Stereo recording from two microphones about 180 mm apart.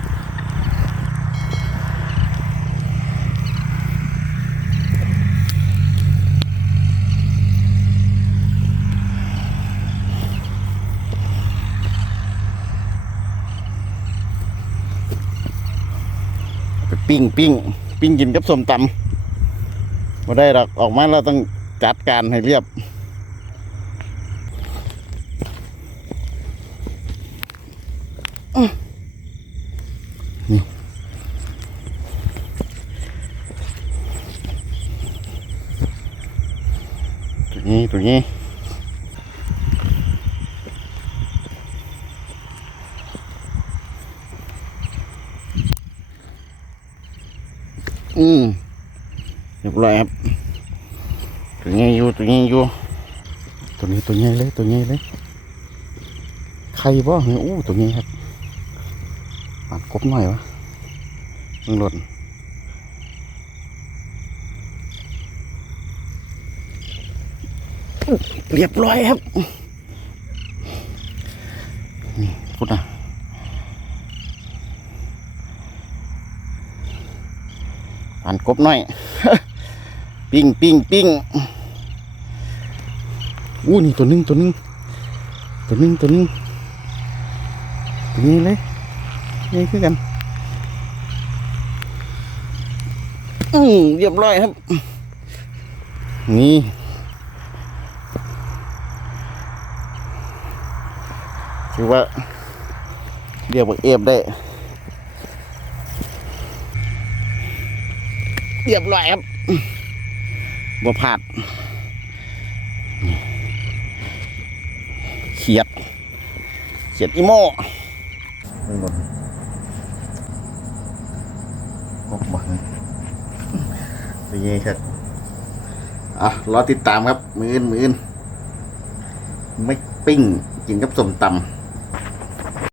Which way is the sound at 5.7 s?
70° right (ahead or behind).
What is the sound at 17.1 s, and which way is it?
Speech, 25° right (ahead or behind).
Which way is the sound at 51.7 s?
5° right (ahead or behind).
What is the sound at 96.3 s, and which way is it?
Speech, 30° right (ahead or behind).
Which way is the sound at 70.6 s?
45° right (ahead or behind).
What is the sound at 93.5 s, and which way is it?
Speech, 45° right (ahead or behind).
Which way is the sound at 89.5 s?
15° right (ahead or behind).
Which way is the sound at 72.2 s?
20° right (ahead or behind).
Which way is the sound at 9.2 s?
40° right (ahead or behind).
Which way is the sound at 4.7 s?
65° right (ahead or behind).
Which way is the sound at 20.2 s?
35° right (ahead or behind).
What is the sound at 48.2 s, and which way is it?
Speech, 60° right (ahead or behind).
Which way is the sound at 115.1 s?
30° right (ahead or behind).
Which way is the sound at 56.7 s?
25° right (ahead or behind).